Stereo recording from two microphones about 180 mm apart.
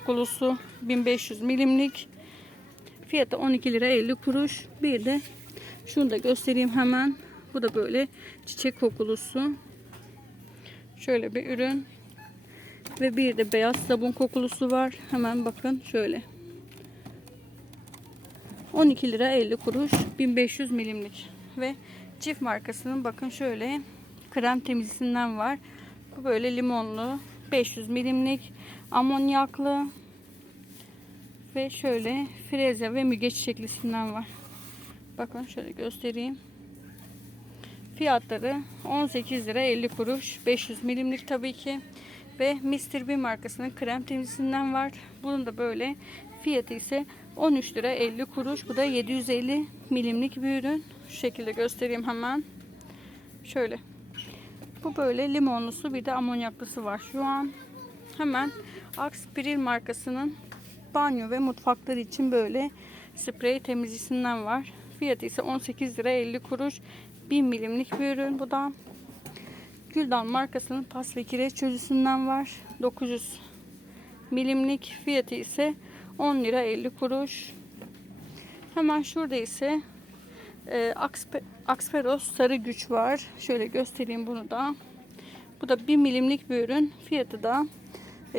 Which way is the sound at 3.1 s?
10° right (ahead or behind).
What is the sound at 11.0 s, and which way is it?
Speech, centre (ahead or behind).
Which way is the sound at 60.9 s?
15° right (ahead or behind).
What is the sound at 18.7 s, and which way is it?
Speech, 10° right (ahead or behind).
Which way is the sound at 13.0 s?
10° right (ahead or behind).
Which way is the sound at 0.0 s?
Centre (ahead or behind).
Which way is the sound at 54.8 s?
15° right (ahead or behind).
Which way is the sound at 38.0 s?
5° right (ahead or behind).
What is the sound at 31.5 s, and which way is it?
A woman's voice, 10° right (ahead or behind).